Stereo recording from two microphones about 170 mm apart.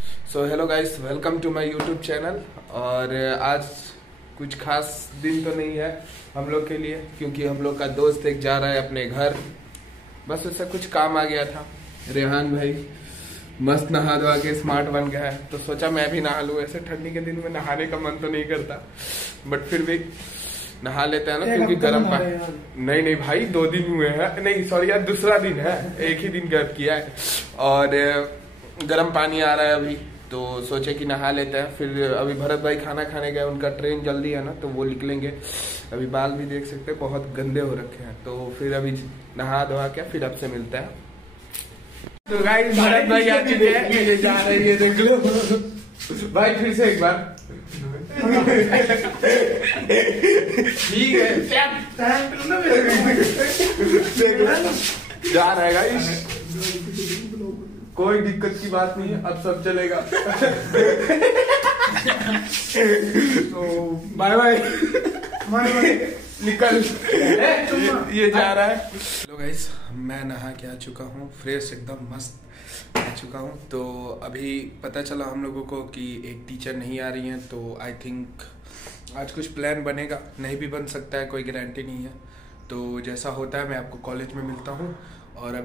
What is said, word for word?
So hello guys, welcome to my YouTube channel. और आज कुछ खास दिन तो नहीं है हम लोग के लिए, क्योंकि हम लोग का दोस्त एक जा रहा है अपने घर। बस उससे कुछ काम आ गया था। रेहान भाई मस्त नहा धोआ के स्मार्ट बन गया है, तो सोचा मैं भी नहा लूँ। ऐसे ठंडी के दिन में नहाने का मन तो नहीं करता, बट फिर भी नहा लेते हैं ना, क्योंकि गर्म पानी। नहीं नहीं भाई, दो दिन हुए हैं, नहीं सॉरी यार, दूसरा दिन है, एक ही दिन गर्म किया है। और गर्म पानी आ रहा है अभी, तो सोचे कि नहा लेते हैं। फिर अभी भरत भाई खाना खाने गए, उनका ट्रेन जल्दी है ना, तो वो निकलेंगे। अभी बाल भी देख सकते हैं बहुत गंदे हो रखे हैं, तो फिर अभी नहा धोआ के फिर आपसे मिलते हैं। तो गाइस भरत भाई आ चुके हैं, ये जा रही है, देख लो भाई फिर से एक बार। ठीक है, जा रहा है गाइस, कोई दिक्कत की बात नहीं है, अब सब चलेगा। तो बाय बाय, निकल। ये जा रहा है। हेलो गाइस, मैं नहा के आ चुका हूँ, फ्रेश एकदम मस्त आ चुका हूँ। तो अभी पता चला हम लोगों को कि एक टीचर नहीं आ रही हैं, तो आई थिंक आज कुछ प्लान बनेगा, नहीं भी बन सकता है, कोई गारंटी नहीं है। तो जैसा होता है मैं आपको कॉलेज में मिलता हूँ। और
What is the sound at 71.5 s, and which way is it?
A man's voice, 10° left (ahead or behind).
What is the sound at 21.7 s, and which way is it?
A man's voice, 10° left (ahead or behind).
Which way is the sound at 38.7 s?
10° left (ahead or behind).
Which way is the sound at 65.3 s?
20° left (ahead or behind).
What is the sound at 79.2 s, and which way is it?
A man's voice, 5° left (ahead or behind).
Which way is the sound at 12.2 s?
5° right (ahead or behind).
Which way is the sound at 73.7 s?
Centre (ahead or behind).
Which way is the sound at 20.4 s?
5° left (ahead or behind).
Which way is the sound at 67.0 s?
15° right (ahead or behind).